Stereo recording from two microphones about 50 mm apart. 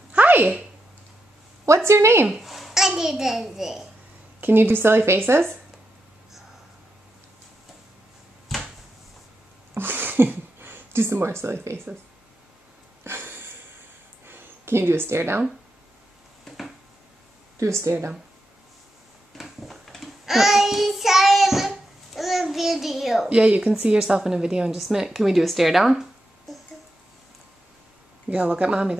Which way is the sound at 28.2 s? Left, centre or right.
Right.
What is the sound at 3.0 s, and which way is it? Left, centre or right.
A child's voice, centre.